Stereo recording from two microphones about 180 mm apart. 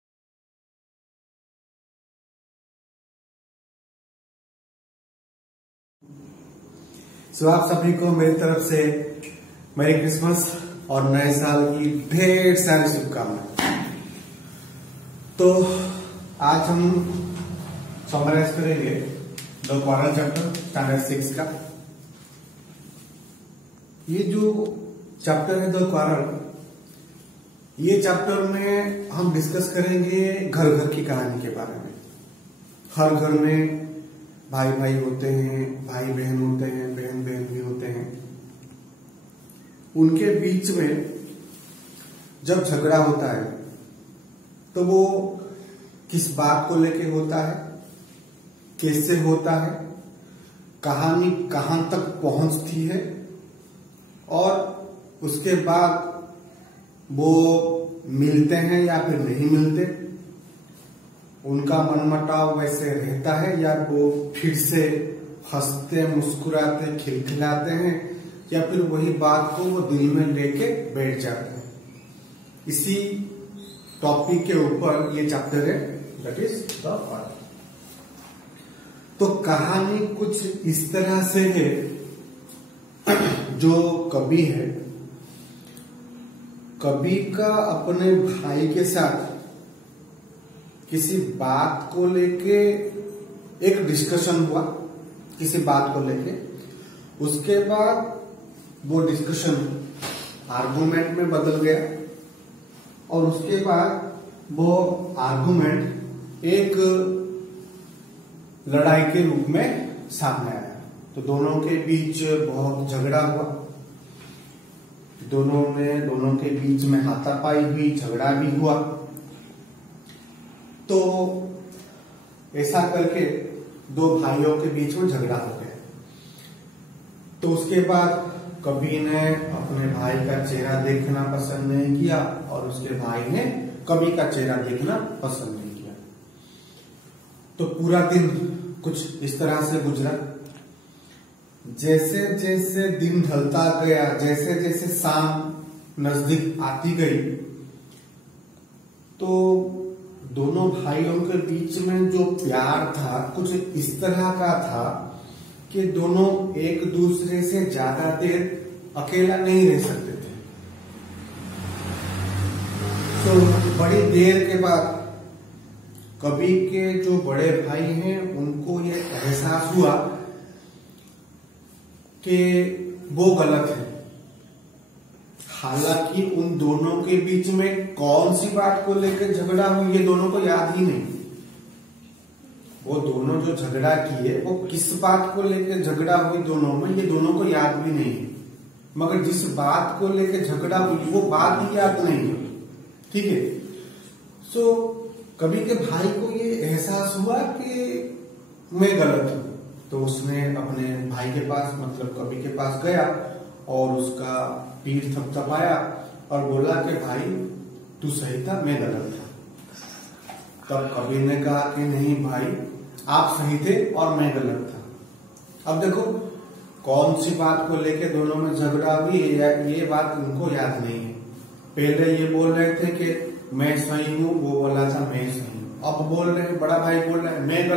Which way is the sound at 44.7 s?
15° left (ahead or behind).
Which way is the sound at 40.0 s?
15° left (ahead or behind).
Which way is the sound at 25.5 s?
15° left (ahead or behind).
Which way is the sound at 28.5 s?
15° left (ahead or behind).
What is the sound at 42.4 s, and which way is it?
A man's voice, 20° left (ahead or behind).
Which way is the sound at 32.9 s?
20° left (ahead or behind).